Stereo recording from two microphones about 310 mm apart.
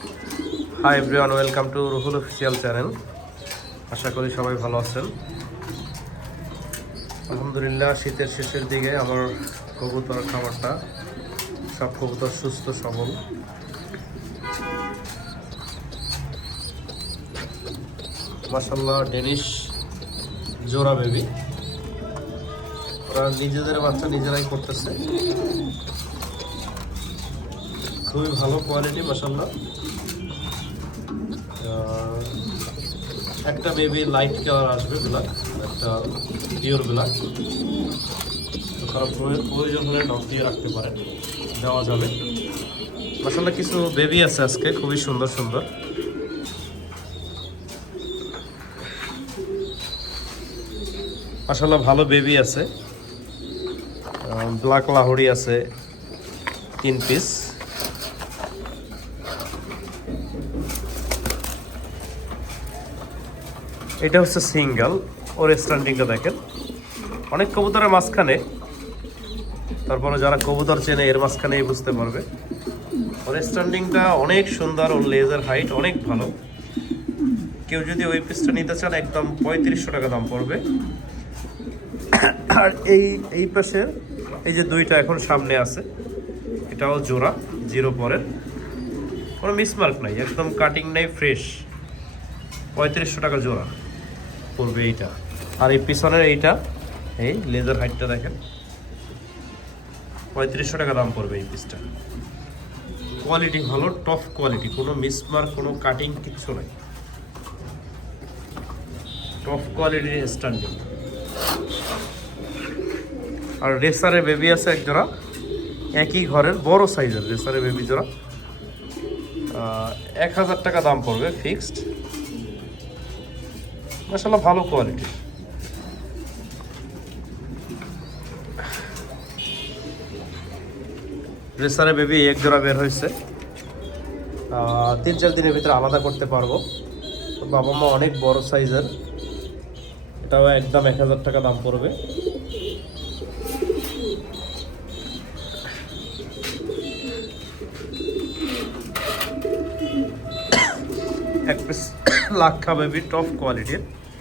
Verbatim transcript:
Hi everyone, welcome to Ruhul official channel. আশা করি সবাই ভালো আছেন। আলহামদুলিল্লাহ, শীতের শেষের দিকে আমার কবুতর খাবারটা সব কবুতর সুস্থ সবল। মাশাআল্লাহ, ডেনিশ জোড়া বেবি, ওরা নিজেদের বাচ্চা নিজেরাই করতেছে। খুবই ভালো কোয়ালিটি মাশাআল্লাহ। একটা বেবি লাইট কালার আসবে, ব্ল্যাক, একটা পিওর ব্ল্যাক। কারো প্রয়োজন হলে ডগ দিয়ে রাখতে পারেন, দেওয়া যাবে। মাশাআল্লাহ কিছু বেবি আছে আজকে খুবই সুন্দর সুন্দর। মাশাআল্লাহ ভালো বেবি আছে। ব্ল্যাক লাহোরি আছে তিন পিস। এটা হচ্ছে সিঙ্গেল, ওর স্ট্যান্ডিংটা দেখেন। অনেক কবুতরের মাঝখানে, তারপরে যারা কবুতর চেনে এর মাঝখানেই বুঝতে পারবে। ওর স্ট্যান্ডিংটা অনেক সুন্দর, ওর লেজার হাইট অনেক ভালো। কেউ যদি ওই পিসটা নিতে চান একদম পঁয়ত্রিশশো টাকা দাম পড়বে। আর এই এই পাশের এই যে দুইটা এখন সামনে আছে, এটাও জোড়া, জিরো পরের, কোনো মিসমার্ক নাই, একদম কাটিং নাই, ফ্রেশ। পঁয়ত্রিশশো টাকা জোড়া পড়বে এইটা। আর এই পিছনের এইটা, এই লেজার হাইটটা দেখেন, পঁয়ত্রিশশো টাকা দাম পড়বে এই পিসটা। কোয়ালিটি ভালো, টপ কোয়ালিটি, কোনো মিসমার্ক, কোনো কাটিং কিচ্ছু নাই, টপ কোয়ালিটির স্ট্যান্ডিং। আর রেসারে বেবি আছে এক জোড়া, একই ঘরের বড় সাইজের রেসারে বেবি জোড়া। এক হাজার টাকা দাম পড়বে ফিক্সড। মাশাআল্লাহ ভালো কোয়ালিটি। রেসারে বেবি এক জোড়া বের হয়েছে, তিন চার দিনের ভিতরে আলাদা করতে পারবো। বাবা মা অনেক বড় সাইজের, এটাও একদম এক হাজার টাকা দাম পড়বে। এক পিস লাক্ষা বেবি, টপ কোয়ালিটির।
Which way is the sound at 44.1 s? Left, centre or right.
Centre.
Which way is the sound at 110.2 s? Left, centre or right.
Centre.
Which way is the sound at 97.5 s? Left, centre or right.
Centre.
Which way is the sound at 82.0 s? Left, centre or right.
Centre.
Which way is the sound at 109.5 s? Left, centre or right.
Centre.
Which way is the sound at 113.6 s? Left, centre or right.
Centre.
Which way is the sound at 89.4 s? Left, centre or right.
Centre.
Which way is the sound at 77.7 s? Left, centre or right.
Centre.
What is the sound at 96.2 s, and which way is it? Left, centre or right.
Speech, left.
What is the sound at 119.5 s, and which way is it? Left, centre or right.
Speech, centre.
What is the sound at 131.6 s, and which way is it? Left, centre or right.
Speech, centre.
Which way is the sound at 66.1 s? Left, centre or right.
Centre.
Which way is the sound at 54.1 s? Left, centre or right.
Centre.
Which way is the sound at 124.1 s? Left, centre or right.
Centre.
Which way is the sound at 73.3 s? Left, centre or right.
Centre.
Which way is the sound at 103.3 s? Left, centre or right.
Centre.